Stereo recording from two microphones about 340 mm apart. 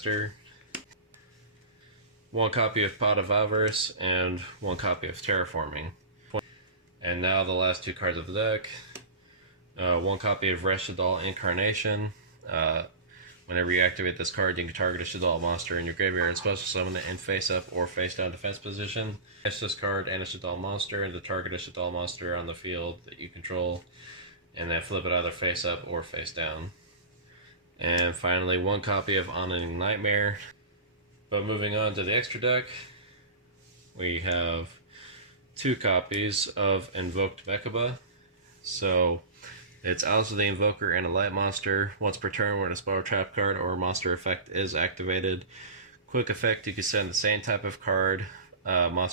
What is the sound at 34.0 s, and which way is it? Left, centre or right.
Speech, centre.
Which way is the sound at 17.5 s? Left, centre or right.
Right.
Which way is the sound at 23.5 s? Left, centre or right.
Right.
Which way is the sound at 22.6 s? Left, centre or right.
Centre.